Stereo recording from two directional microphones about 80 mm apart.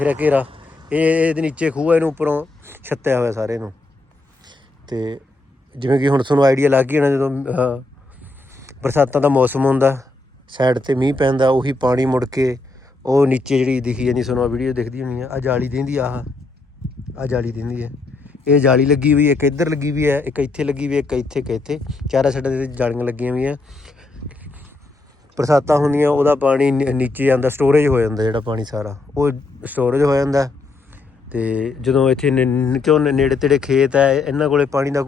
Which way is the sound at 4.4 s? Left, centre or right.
Right.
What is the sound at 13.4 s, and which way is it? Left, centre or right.
Speech, centre.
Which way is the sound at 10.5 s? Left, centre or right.
Right.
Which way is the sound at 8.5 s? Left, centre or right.
Right.